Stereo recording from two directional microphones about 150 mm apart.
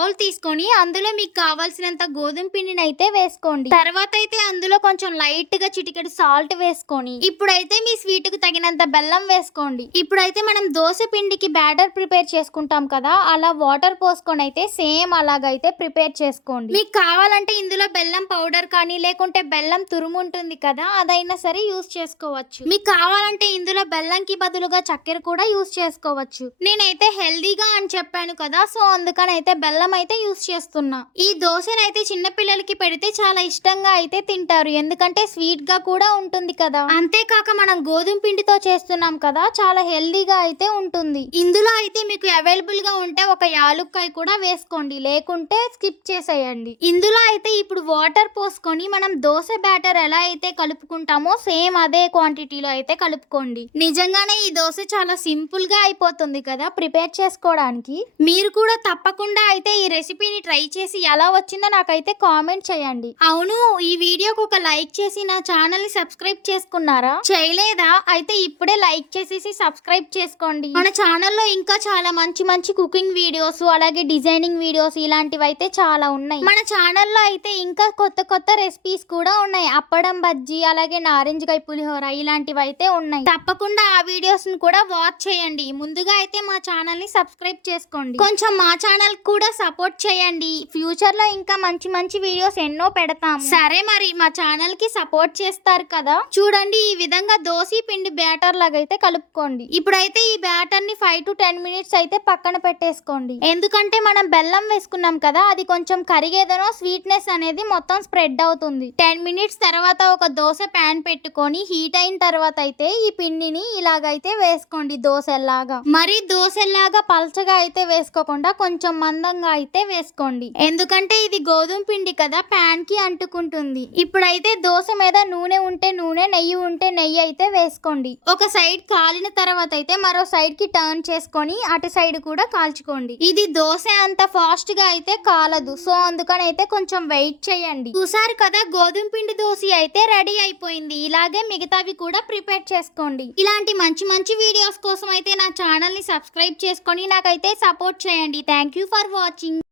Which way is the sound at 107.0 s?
30° left (ahead or behind).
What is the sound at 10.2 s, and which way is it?
Speech, 55° left (ahead or behind).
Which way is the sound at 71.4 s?
55° left (ahead or behind).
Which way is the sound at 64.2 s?
45° left (ahead or behind).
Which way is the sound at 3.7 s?
60° left (ahead or behind).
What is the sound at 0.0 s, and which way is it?
A woman's voice, 60° left (ahead or behind).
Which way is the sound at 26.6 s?
55° left (ahead or behind).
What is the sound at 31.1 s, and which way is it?
A child's voice, 60° left (ahead or behind).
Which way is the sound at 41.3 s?
65° left (ahead or behind).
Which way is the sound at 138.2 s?
55° left (ahead or behind).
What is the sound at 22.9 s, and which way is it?
A child's voice, 60° left (ahead or behind).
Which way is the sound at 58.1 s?
65° left (ahead or behind).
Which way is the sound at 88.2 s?
55° left (ahead or behind).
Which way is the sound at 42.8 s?
50° left (ahead or behind).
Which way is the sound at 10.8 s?
40° left (ahead or behind).